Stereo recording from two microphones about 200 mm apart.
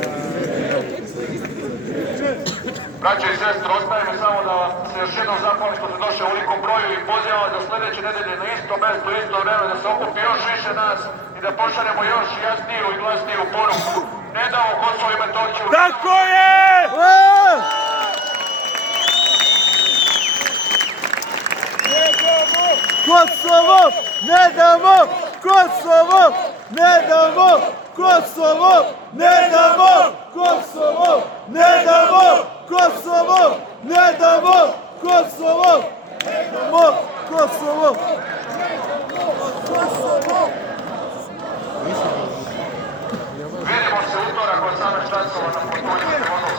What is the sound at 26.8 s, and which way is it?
Battle cry, 20° left (ahead or behind).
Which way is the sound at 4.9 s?
15° left (ahead or behind).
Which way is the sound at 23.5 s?
15° left (ahead or behind).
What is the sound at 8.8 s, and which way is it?
A man's voice, 10° left (ahead or behind).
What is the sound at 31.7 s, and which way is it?
Battle cry, 20° left (ahead or behind).